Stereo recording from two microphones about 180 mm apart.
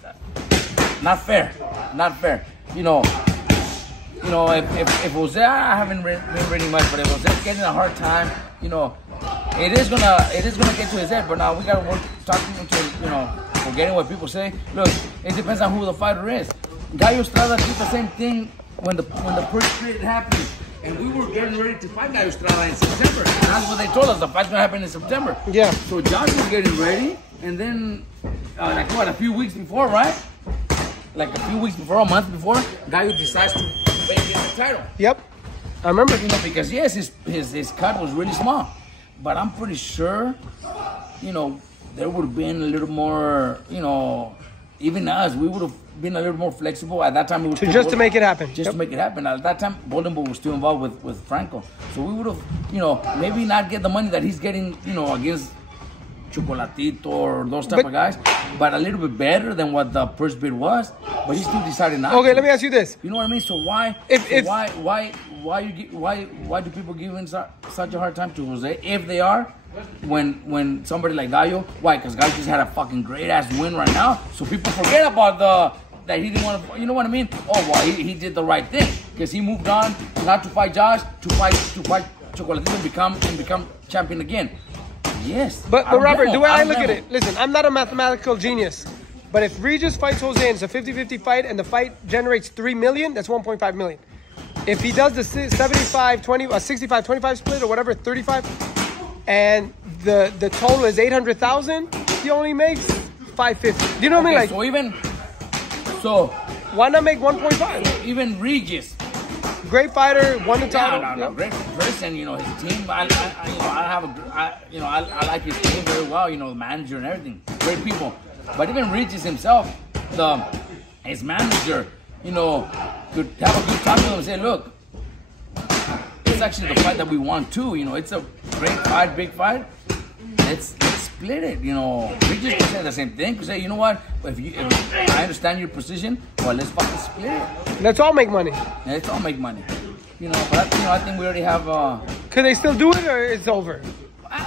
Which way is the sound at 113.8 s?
5° right (ahead or behind).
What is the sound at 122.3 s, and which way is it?
A man's voice, 5° right (ahead or behind).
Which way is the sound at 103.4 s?
5° right (ahead or behind).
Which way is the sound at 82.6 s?
5° right (ahead or behind).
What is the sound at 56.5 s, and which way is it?
A man's voice, 5° right (ahead or behind).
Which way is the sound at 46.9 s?
5° right (ahead or behind).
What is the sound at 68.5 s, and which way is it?
Speech, 5° right (ahead or behind).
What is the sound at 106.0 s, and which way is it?
A man's voice, 5° right (ahead or behind).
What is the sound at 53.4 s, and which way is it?
A man's voice, 5° right (ahead or behind).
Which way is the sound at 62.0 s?
Centre (ahead or behind).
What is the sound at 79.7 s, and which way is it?
Speech, 5° right (ahead or behind).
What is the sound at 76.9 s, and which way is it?
Speech, 5° right (ahead or behind).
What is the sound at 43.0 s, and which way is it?
A man's voice, 5° right (ahead or behind).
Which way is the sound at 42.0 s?
35° right (ahead or behind).